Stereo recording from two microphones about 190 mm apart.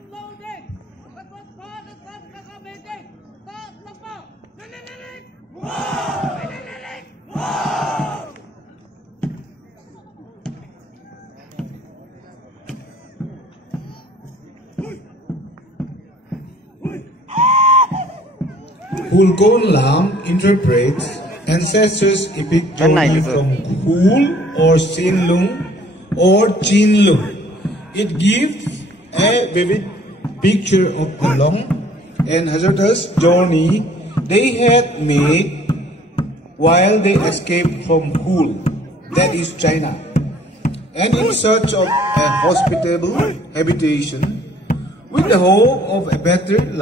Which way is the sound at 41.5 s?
65° left (ahead or behind).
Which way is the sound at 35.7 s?
25° left (ahead or behind).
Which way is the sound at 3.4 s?
Centre (ahead or behind).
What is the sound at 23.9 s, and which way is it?
A man's voice, 65° left (ahead or behind).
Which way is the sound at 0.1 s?
5° left (ahead or behind).